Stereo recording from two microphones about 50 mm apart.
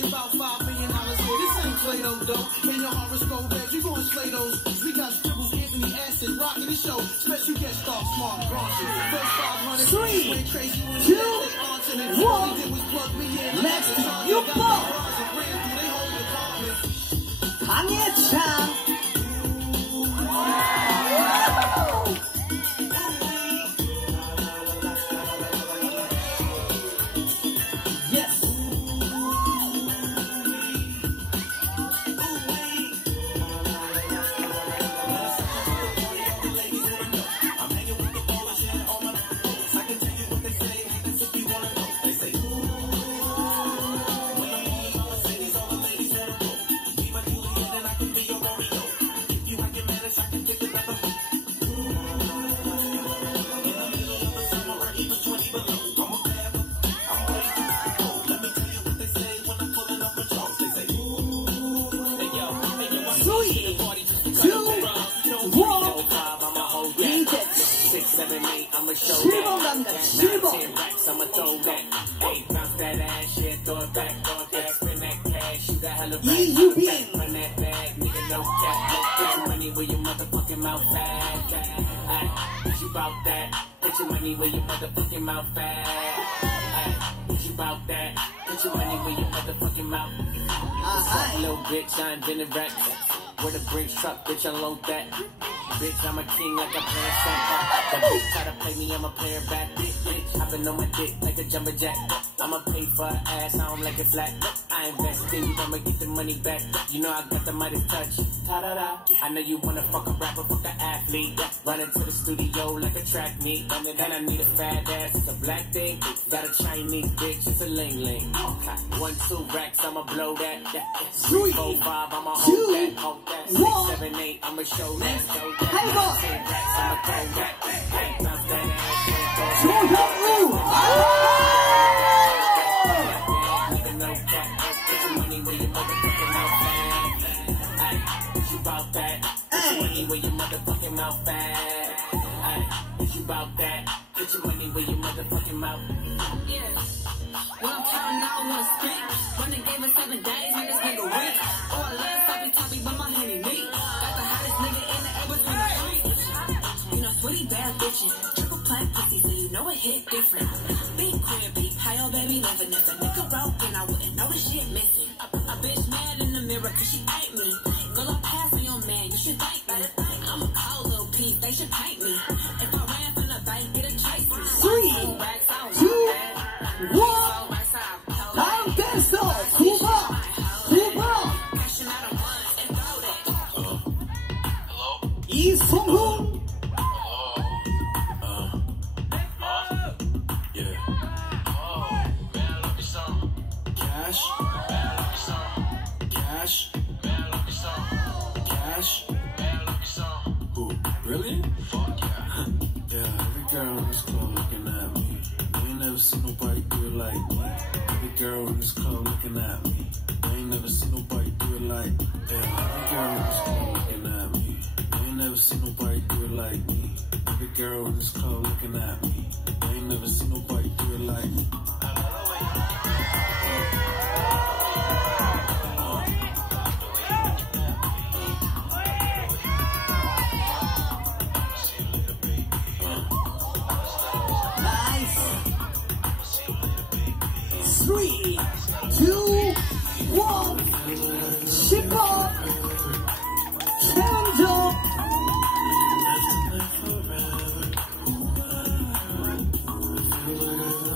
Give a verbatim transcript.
about five million dollars. Yeah, this ain't Play-Doh, though. In your horoscope bag, you gon' slay those. We got Scribbles, Anthony, Acid, rocking the show. Special guest star, Smart Bronson. First five hundred, three, went crazy when two, one, let's you go! 강예찬! 칠 번 갑니다. 칠 번. 이유비. With a bridge truck, bitch, unload that. Bitch, I'm a king like a player Santa. That bitch try to play me, I'm a player back. Bitch, hopping on my dick like a jumper jack. I'ma pay for her ass, I don't like it flat. I invest in you, I'ma get the money back. You know I got the Midas touch. Ta-da-da. I know you wanna fuck a rapper, fuck an athlete. Running to the studio like a track meet. And then I need a fat ass, it's a black thing. Got a Chinese bitch, it's a ling-ling. One, two racks, I'ma blow that. Three, four, five, I'ma hold that. Hold that. Six, seven, eight, I'ma show that. Ten racks, I'ma throw that. Eight, bounce that ass. 조형우! Nigga, no cap. Get your money where you motherfucking mouth fat. Ay, what you bout that? Get your money where you motherfucking mouth fat. Ay, what you bout that? Get your money where you motherfucking mouth. Yeah. When I'm counting out, I wanna spend. Running game in seven days, man, this nigga rich. Oh, I love sloppy toppy, but my honey meat. Got the hottest nigga in the air between the streets. You know, sweaty bad bitches. Triple plant pussy, so you know it hit different. Big crib, big pile, baby, living. If a nigga broken, I wouldn't know this shit missing. A, a bitch mad in the mirror, cause she ain't me. Girl, I'm passing your man, you should thank me. I'm a cold little piece, they should paint me. If I ran from the bank, get a chase me. Three, two, one. 다음 댄서 구 번 구 번 이성훈 Cash Cash Cash Who? Really? Fuck yeah. Yeah, every girl in this club looking at me. I ain't never seen nobody do it like me. Every girl in this club looking at me. I ain't never seen nobody do it like me. Yeah, every girl in this club looking at me. I ain't never seen nobody do it like me. Every girl in this club looking at me. I ain't never seen nobody do it like me. Three, two, one, 십 번 최원정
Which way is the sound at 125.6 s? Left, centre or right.
Right.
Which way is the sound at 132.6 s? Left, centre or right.
Right.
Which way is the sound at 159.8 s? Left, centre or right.
Right.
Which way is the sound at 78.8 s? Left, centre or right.
Right.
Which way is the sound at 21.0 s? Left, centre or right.
Right.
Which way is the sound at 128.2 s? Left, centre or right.
Right.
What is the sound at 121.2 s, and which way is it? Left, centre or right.
Music, right.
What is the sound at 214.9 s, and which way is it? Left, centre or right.
Music, right.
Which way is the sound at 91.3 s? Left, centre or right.
Right.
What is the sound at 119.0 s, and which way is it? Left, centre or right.
Music, right.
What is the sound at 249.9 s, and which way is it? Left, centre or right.
Music, right.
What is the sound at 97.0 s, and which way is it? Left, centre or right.
Music, right.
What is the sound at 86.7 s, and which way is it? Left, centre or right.
Music, right.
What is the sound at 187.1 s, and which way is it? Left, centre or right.
Music, right.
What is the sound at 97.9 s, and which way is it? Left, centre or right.
Speech, right.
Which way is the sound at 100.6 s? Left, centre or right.
Right.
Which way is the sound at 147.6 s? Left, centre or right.
Right.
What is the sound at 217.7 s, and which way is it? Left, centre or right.
Music, right.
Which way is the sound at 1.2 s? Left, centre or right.
Right.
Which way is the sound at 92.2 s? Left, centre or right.
Right.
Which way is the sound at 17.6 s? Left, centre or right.
Right.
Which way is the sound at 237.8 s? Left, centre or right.
Right.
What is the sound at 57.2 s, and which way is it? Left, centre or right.
Music, right.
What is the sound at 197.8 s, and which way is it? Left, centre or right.
Music, right.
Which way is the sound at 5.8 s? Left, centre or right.
Right.